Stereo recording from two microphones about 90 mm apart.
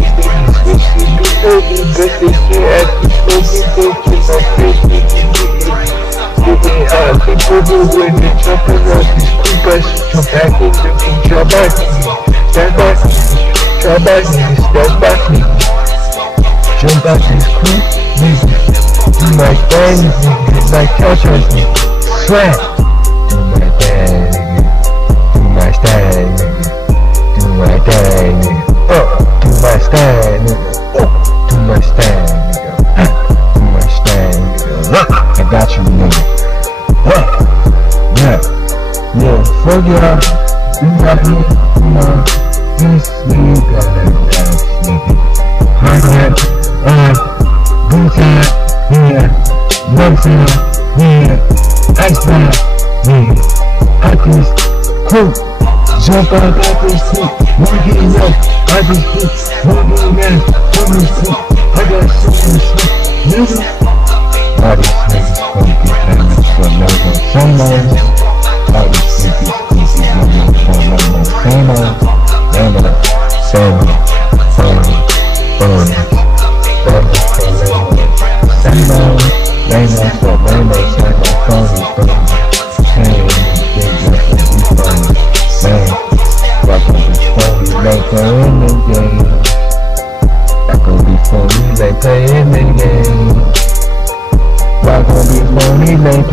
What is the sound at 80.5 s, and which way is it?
Music, 35° left (ahead or behind).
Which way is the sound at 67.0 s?
40° left (ahead or behind).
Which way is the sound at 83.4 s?
40° left (ahead or behind).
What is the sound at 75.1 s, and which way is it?
Music, centre (ahead or behind).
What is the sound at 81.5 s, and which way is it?
Music, 35° left (ahead or behind).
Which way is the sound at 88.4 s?
Centre (ahead or behind).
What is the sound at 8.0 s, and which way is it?
Music, 30° left (ahead or behind).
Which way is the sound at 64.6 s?
Centre (ahead or behind).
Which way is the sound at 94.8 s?
Centre (ahead or behind).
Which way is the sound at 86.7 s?
45° left (ahead or behind).